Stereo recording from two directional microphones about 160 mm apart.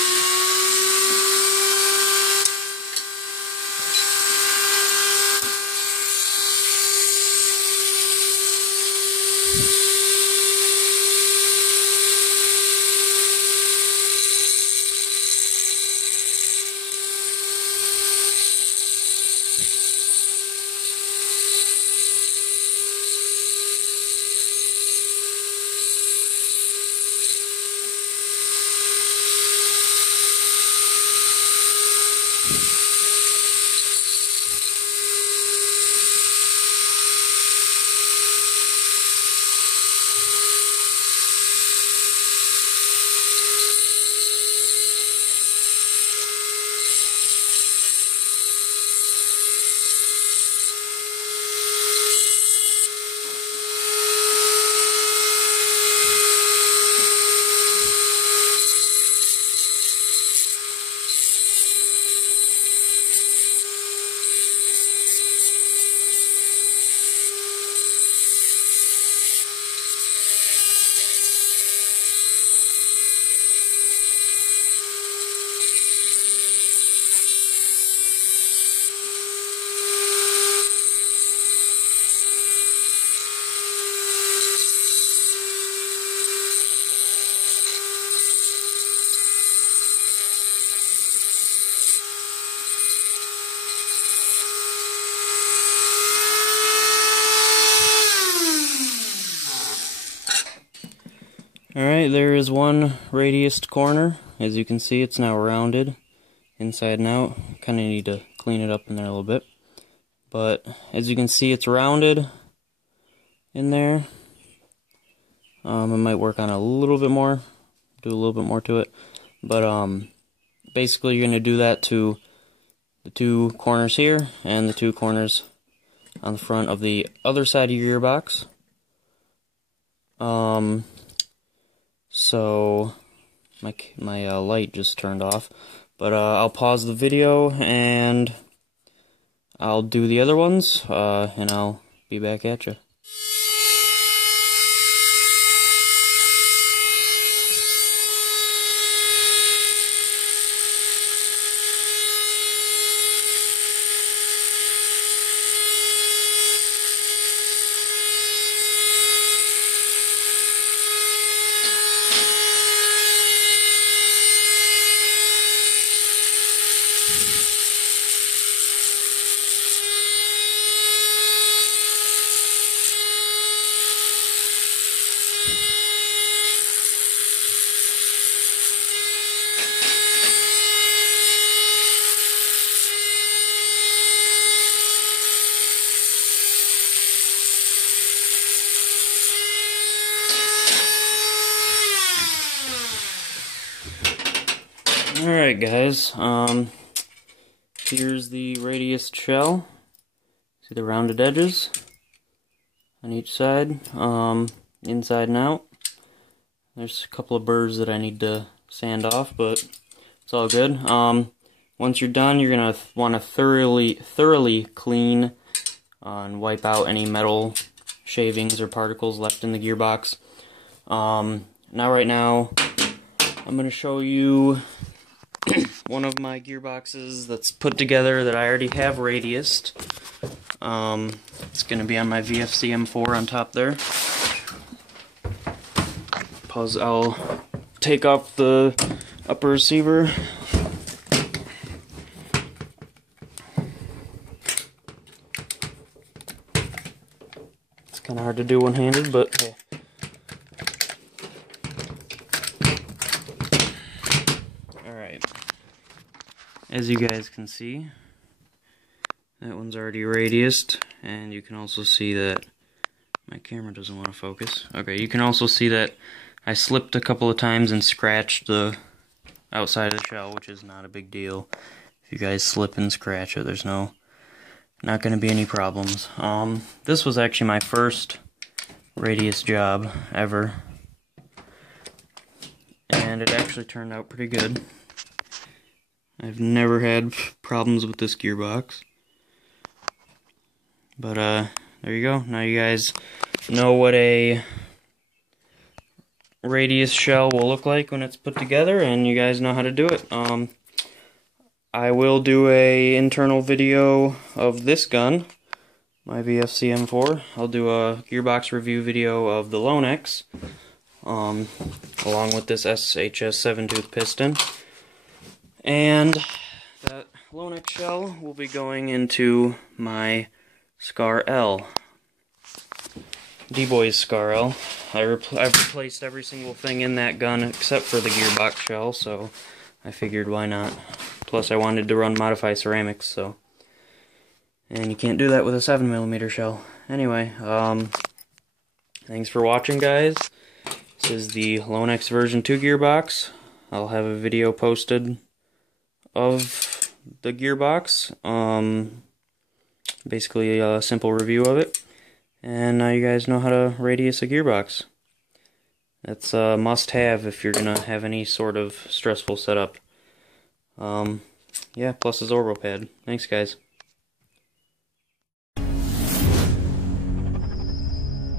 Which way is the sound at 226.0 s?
10° right (ahead or behind).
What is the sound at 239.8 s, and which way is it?
Speech, 15° right (ahead or behind).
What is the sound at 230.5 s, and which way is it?
Speech, 5° left (ahead or behind).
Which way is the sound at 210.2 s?
30° left (ahead or behind).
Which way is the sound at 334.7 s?
10° left (ahead or behind).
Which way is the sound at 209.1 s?
45° left (ahead or behind).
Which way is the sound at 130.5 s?
30° left (ahead or behind).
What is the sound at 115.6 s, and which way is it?
Speech, 40° left (ahead or behind).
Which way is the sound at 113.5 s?
45° left (ahead or behind).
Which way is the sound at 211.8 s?
45° left (ahead or behind).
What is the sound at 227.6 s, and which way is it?
Speech, centre (ahead or behind).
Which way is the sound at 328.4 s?
Centre (ahead or behind).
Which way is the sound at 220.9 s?
30° left (ahead or behind).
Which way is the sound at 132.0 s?
45° left (ahead or behind).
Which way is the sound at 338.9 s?
5° left (ahead or behind).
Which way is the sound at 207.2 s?
30° left (ahead or behind).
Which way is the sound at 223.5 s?
40° left (ahead or behind).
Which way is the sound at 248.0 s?
Centre (ahead or behind).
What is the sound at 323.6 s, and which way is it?
Speech, 10° right (ahead or behind).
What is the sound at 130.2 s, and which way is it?
Speech, 40° left (ahead or behind).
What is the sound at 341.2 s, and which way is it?
Speech, centre (ahead or behind).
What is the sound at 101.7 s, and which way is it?
Speech, 50° left (ahead or behind).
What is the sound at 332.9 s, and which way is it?
Speech, 15° left (ahead or behind).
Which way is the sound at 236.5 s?
5° right (ahead or behind).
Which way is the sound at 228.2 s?
5° right (ahead or behind).